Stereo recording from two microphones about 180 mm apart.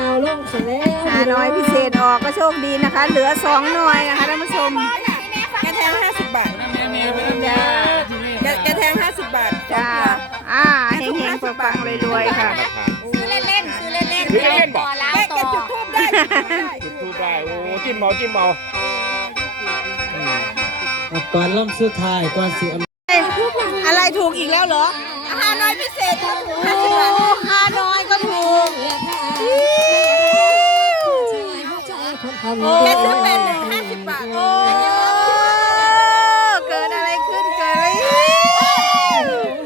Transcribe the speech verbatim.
เอาลงเสร็จแล้วหาหน่อยพิเศษออกก็โชคดีนะคะเหลือสองหน่อยนะคะท่านผู้ชมแกแทงห้าสิบบาทจ้าแกแทงห้าสิบบาทจ้าอ่าเฮงๆปังๆรวยๆค่ะซื้อเล่นๆซื้อเล่นๆซื้อเล่นๆบอกแกจุดทูบได้จุดทูบได้โอ้จิ้มเมาจิ้มเมาก่อนล่มสุดท้ายก่อนสิอะไรถูกอีกแล้วเหรอฮานอยพิเศษก็ถูกฮานอยก็ถูกแค่ซื้อเป็นห้าสิบบาทโอ้เกิดอะไรขึ้นเกิดอะไร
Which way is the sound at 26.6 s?
5° left (ahead or behind).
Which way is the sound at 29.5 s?
20° left (ahead or behind).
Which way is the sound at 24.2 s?
40° left (ahead or behind).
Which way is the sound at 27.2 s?
25° left (ahead or behind).